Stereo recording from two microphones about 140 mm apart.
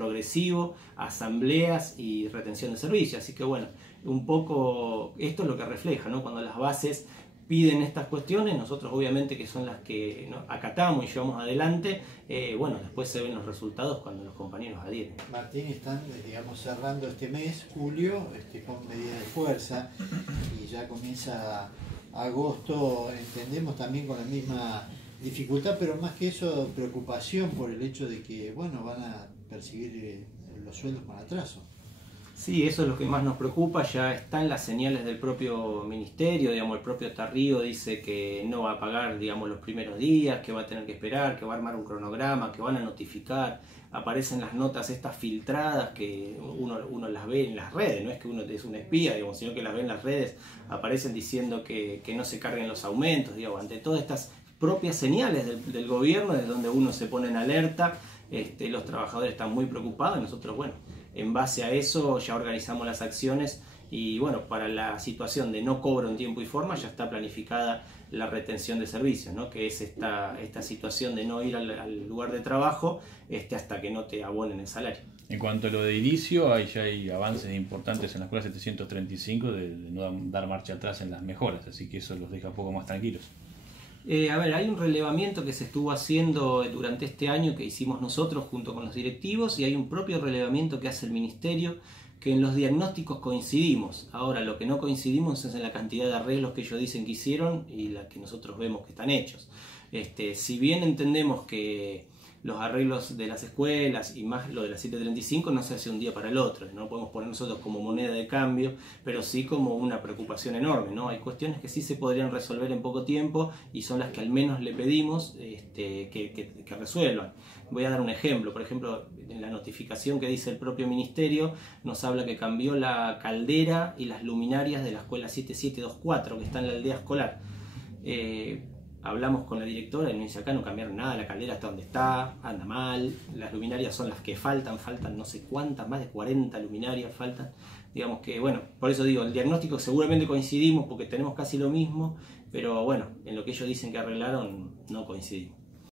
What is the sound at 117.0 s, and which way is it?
Speech, 5° right (ahead or behind).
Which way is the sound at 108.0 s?
5° right (ahead or behind).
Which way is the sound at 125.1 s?
5° right (ahead or behind).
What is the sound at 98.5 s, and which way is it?
Speech, 5° right (ahead or behind).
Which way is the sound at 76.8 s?
90° right.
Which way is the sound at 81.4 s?
90° right.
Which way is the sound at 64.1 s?
5° right (ahead or behind).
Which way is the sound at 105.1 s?
5° right (ahead or behind).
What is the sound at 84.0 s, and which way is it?
Speech, 10° right (ahead or behind).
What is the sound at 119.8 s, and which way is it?
Speech, 5° right (ahead or behind).